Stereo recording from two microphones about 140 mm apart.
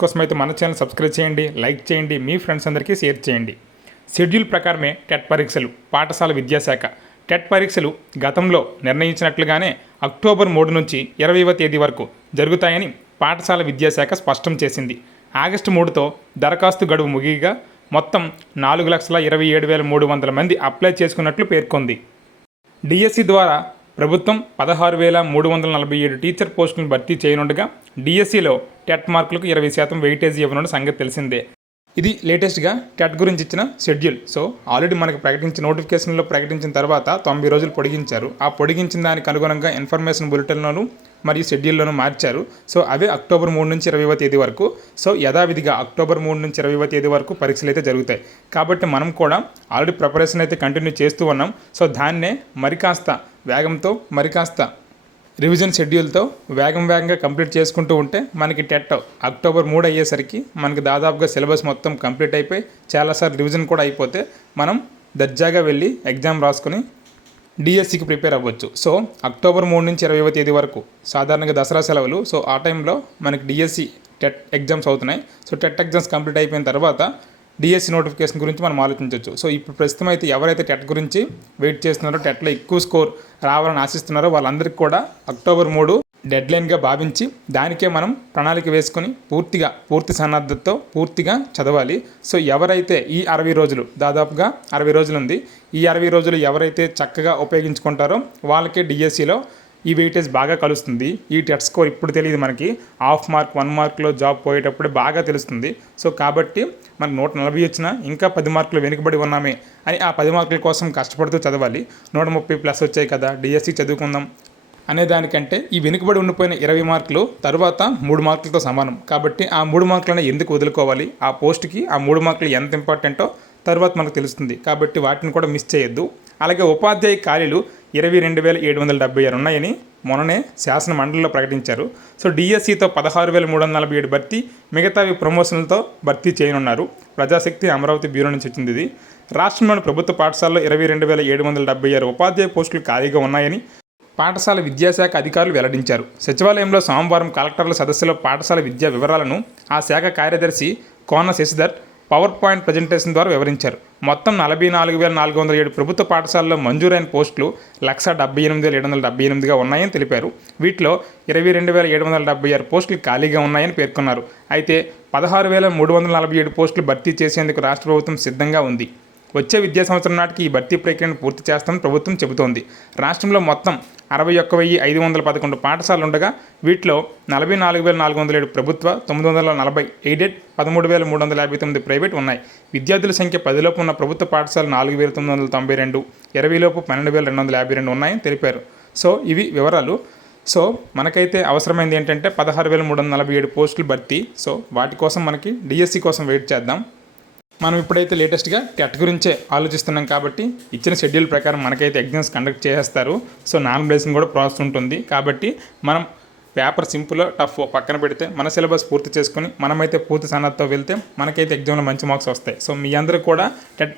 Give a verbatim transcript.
కోసం అయితే మన ఛానల్ సబ్స్క్రైబ్ చేయండి, లైక్ చేయండి, మీ ఫ్రెండ్స్ అందరికీ షేర్ చేయండి. షెడ్యూల్ ప్రకారమే టెట్ పరీక్షలు. పాఠశాల విద్యాశాఖ టెట్ పరీక్షలు గతంలో నిర్ణయించినట్లుగానే అక్టోబర్ మూడు నుంచి ఇరవైవ తేదీ వరకు జరుగుతాయని పాఠశాల విద్యాశాఖ స్పష్టం చేసింది. ఆగస్టు మూడుతో దరఖాస్తు గడువు ముగియగా మొత్తం నాలుగు లక్షల ఇరవై ఏడు వేల మూడు వందల మంది అప్లై చేసుకున్నట్లు పేర్కొంది. డిఎస్సి ద్వారా ప్రభుత్వం పదహారు వేల మూడు వందల నలభై ఏడు టీచర్ పోస్టులను భర్తీ చేయనుండగా డిఎస్సిలో టెట్ మార్కులకు ఇరవై శాతం వెయిటేజ్ ఇవ్వనున్న సంగతి తెలిసిందే. ఇది లేటెస్ట్గా టెట్ గురించి ఇచ్చిన షెడ్యూల్. సో ఆల్రెడీ మనకు ప్రకటించిన నోటిఫికేషన్లో ప్రకటించిన తర్వాత తొంభై రోజులు పొడిగించారు. ఆ పొడిగించిన దానికి అనుగుణంగా ఇన్ఫర్మేషన్ బులెటిన్లోను మరియు షెడ్యూల్లోనూ మార్చారు. సో అవే అక్టోబర్ మూడు నుంచి ఇరవైవ తేదీ వరకు. సో యథావిధిగా అక్టోబర్ మూడు నుంచి ఇరవైవ తేదీ వరకు పరీక్షలు అయితే జరుగుతాయి. కాబట్టి మనం కూడా ఆల్రెడీ ప్రిపరేషన్ అయితే కంటిన్యూ చేస్తూ ఉన్నాం. సో దాన్నే మరి కాస్త వేగంతో మరి కాస్త రివిజన్ షెడ్యూల్తో వేగం వేగంగా కంప్లీట్ చేసుకుంటూ ఉంటే మనకి టెట్ అక్టోబర్ మూడు అయ్యేసరికి మనకి దాదాపుగా సిలబస్ మొత్తం కంప్లీట్ అయిపోయి చాలాసార్లు రివిజన్ కూడా అయిపోతే మనం దర్జాగా వెళ్ళి ఎగ్జామ్ రాసుకొని డిఎస్సికి ప్రిపేర్ అవ్వచ్చు. సో అక్టోబర్ మూడు నుంచి ఇరవైవ తేదీ వరకు సాధారణంగా దసరా సెలవులు. సో ఆ టైంలో మనకి డిఎస్సి టెట్ ఎగ్జామ్స్ అవుతున్నాయి. సో టెట్ ఎగ్జామ్స్ కంప్లీట్ అయిపోయిన తర్వాత డిఎస్సి నోటిఫికేషన్ గురించి మనం ఆలోచించవచ్చు. సో ఇప్పుడు ప్రస్తుతం అయితే ఎవరైతే టెట్ గురించి వెయిట్ చేస్తున్నారో, టెట్లో ఎక్కువ స్కోర్ రావాలని ఆశిస్తున్నారో వాళ్ళందరికీ కూడా అక్టోబర్ మూడు డెడ్లైన్గా భావించి దానికే మనం ప్రణాళిక వేసుకొని పూర్తిగా పూర్తి సన్నద్ధతతో పూర్తిగా చదవాలి. సో ఎవరైతే ఈ అరవై రోజులు దాదాపుగా అరవై రోజులు ఉంది, ఈ అరవై రోజులు ఎవరైతే చక్కగా ఉపయోగించుకుంటారో వాళ్ళకే డిఎస్సిలో ఈ వెయిటేజ్ బాగా కలుస్తుంది. ఈ టెట్ స్కోర్ ఇప్పుడు తెలియదు మనకి, హాఫ్ మార్క్ వన్ మార్క్లో జాబ్ పోయేటప్పుడే బాగా తెలుస్తుంది. సో కాబట్టి మనకు నూట నలభై వచ్చినా ఇంకా పది మార్కులు వెనుకబడి ఉన్నామే అని ఆ పది మార్కుల కోసం కష్టపడుతూ చదవాలి. నూట ముప్పై ప్లస్ వచ్చాయి కదా డిఎస్సి చదువుకుందాం అనే దానికంటే ఈ వెనుకబడి ఉండిపోయిన ఇరవై మార్కులు తర్వాత మూడు మార్కులతో సమానం. కాబట్టి ఆ మూడు మార్కులను ఎందుకు వదులుకోవాలి, ఆ పోస్ట్కి ఆ మూడు మార్కులు ఎంత ఇంపార్టెంటో తర్వాత మనకు తెలుస్తుంది. కాబట్టి వాటిని కూడా మిస్ చేయొద్దు. అలాగే ఉపాధ్యాయ ఖాళీలు ఇరవై రెండు వేల ఏడు వందల డెబ్బై ఆరు ఉన్నాయని మొన్ననే శాసన మండలిలో ప్రకటించారు. సో డిఎస్సితో పదహారు వేల మూడు వందల నలభై ఏడు భర్తీ, మిగతావి ప్రమోషన్లతో భర్తీ చేయనున్నారు. ప్రజాశక్తి అమరావతి బ్యూరో నుంచి వచ్చింది ఇది. రాష్ట్రంలోని ప్రభుత్వ పాఠశాలలో ఇరవై రెండు వేల ఏడు వందల డెబ్బై ఆరు ఉపాధ్యాయ పోస్టులు ఖాళీగా ఉన్నాయని పాఠశాల విద్యాశాఖ అధికారులు వెల్లడించారు. సచివాలయంలో సోమవారం కలెక్టర్ల సదస్సులో పాఠశాల విద్యా వివరాలను ఆ శాఖ కార్యదర్శి కోన శశిధర్ పవర్ పాయింట్ ప్రజెంటేషన్ ద్వారా వివరించారు. మొత్తం నలభై నాలుగు వేల నాలుగు వందల ఏడు ప్రభుత్వ పాఠశాలలో మంజూరైన పోస్టులు లక్ష డెబ్బై ఎనిమిది వేల ఏడు వందల డెబ్బై ఎనిమిదిగా ఉన్నాయని తెలిపారు. వీటిలో ఇరవై రెండు వేల ఏడు వందల డెబ్బై ఆరు పోస్టులు ఖాళీగా ఉన్నాయని పేర్కొన్నారు. అయితే పదహారు వేల మూడు వందల నలభై ఏడు పోస్టులు భర్తీ చేసేందుకు రాష్ట్ర ప్రభుత్వం సిద్ధంగా ఉంది. వచ్చే విద్యా సంవత్సరం నాటికి ఈ భర్తీ ప్రక్రియను పూర్తి చేస్తామని ప్రభుత్వం చెబుతోంది. రాష్ట్రంలో మొత్తం అరవై ఒక్క వెయ్యి ఐదు వందల పదకొండు పాఠశాలలు ఉండగా వీటిలో నలభై నాలుగు వేల నాలుగు వందల ఏడు ప్రభుత్వ, తొమ్మిది వందల నలభై ఎయిడెడ్, పదమూడు వేల మూడు వందల యాభై తొమ్మిది ప్రైవేట్ ఉన్నాయి. విద్యార్థుల సంఖ్య పదిలోపు ఉన్న ప్రభుత్వ పాఠశాల నాలుగు వేల తొమ్మిది వందల తొంభై రెండు, ఇరవైలోపు పన్నెండు వేల రెండు వందల యాభై రెండు ఉన్నాయని తెలిపారు. సో ఇవి వివరాలు. సో మనకైతే అవసరమైంది ఏంటంటే పదహారు వేల మూడు వందల నలభై ఏడు పోస్టులు భర్తీ. సో వాటి కోసం మనకి డిఎస్సి కోసం వెయిట్ చేద్దాం. మనం ఇప్పుడైతే లేటెస్ట్గా టెట్ గురించే ఆలోచిస్తున్నాం కాబట్టి ఇచ్చిన షెడ్యూల్ ప్రకారం మనకైతే ఎగ్జామ్స్ కండక్ట్ చేసేస్తారు. సో నామినేషన్ కూడా ప్రాసెస్ ఉంటుంది. కాబట్టి మనం పేపర్ సింపుల్ టఫ్ పక్కన పెడితే మన సిలబస్ పూర్తి చేసుకుని మనమైతే పూర్తి సన్నద్ధతో వెళ్తే మనకైతే ఎగ్జామ్లో మంచి మార్క్స్ వస్తాయి. సో మీ అందరూ కూడా టెట్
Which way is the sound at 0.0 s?
25° right (ahead or behind).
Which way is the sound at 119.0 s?
30° right (ahead or behind).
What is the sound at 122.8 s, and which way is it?
Speech, 30° right (ahead or behind).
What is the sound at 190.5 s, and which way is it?
Speech, 25° right (ahead or behind).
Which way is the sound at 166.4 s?
15° right (ahead or behind).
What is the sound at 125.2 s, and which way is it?
Speech, 15° right (ahead or behind).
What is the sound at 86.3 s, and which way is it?
Speech, 40° right (ahead or behind).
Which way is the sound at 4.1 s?
10° right (ahead or behind).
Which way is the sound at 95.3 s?
25° right (ahead or behind).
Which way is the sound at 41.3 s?
25° right (ahead or behind).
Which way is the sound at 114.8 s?
35° right (ahead or behind).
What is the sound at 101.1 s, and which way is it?
Speech, 25° right (ahead or behind).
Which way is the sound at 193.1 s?
20° right (ahead or behind).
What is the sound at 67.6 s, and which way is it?
Speech, 30° right (ahead or behind).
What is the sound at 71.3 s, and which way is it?
Speech, 25° right (ahead or behind).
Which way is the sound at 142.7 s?
20° right (ahead or behind).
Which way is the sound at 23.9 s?
15° right (ahead or behind).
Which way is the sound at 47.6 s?
15° right (ahead or behind).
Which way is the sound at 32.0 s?
25° right (ahead or behind).